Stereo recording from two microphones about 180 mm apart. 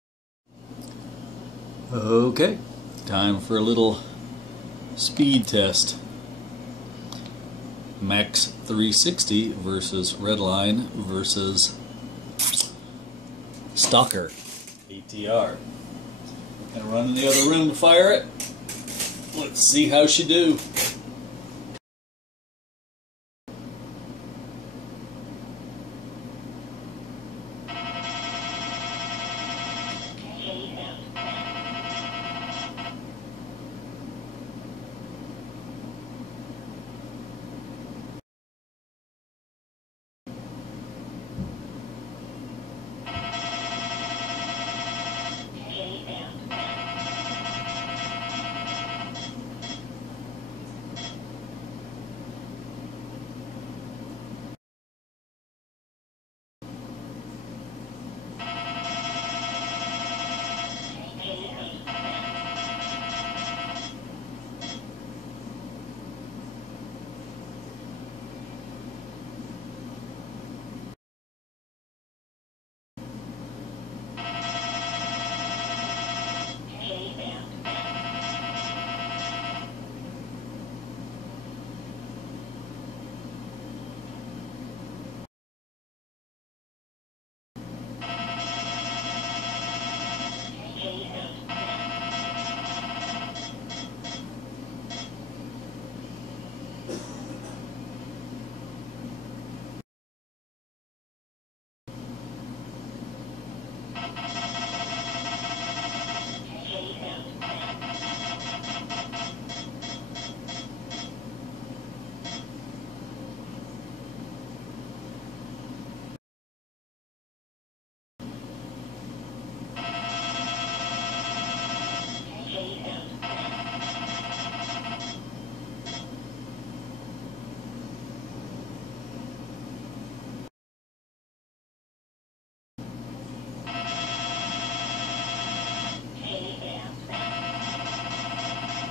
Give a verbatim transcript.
Okay, time for a little speed test. Max three sixty versus Redline versus Stalker A T R. Gonna run in the other room to fire it. Let's see how she do.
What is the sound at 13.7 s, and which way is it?
Speech, 40° right (ahead or behind).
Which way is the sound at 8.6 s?
30° right (ahead or behind).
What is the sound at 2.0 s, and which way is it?
Speech, 15° right (ahead or behind).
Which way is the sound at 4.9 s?
70° right (ahead or behind).